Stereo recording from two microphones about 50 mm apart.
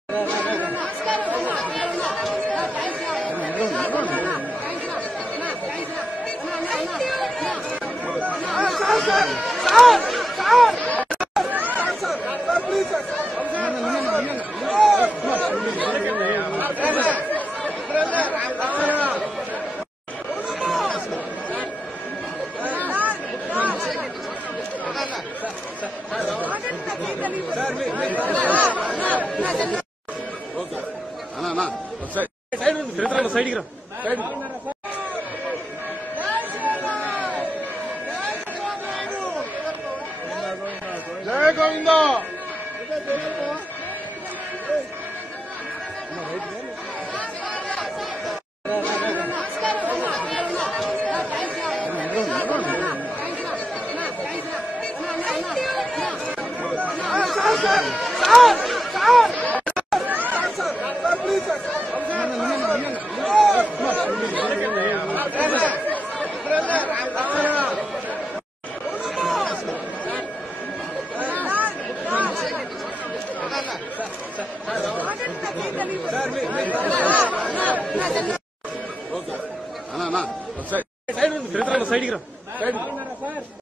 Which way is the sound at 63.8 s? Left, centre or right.
Left.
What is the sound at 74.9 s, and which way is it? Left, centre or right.
Chatter, right.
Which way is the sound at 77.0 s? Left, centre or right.
Right.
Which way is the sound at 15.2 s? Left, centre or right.
Left.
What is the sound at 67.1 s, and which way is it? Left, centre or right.
Chatter, right.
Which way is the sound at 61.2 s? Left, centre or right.
Centre.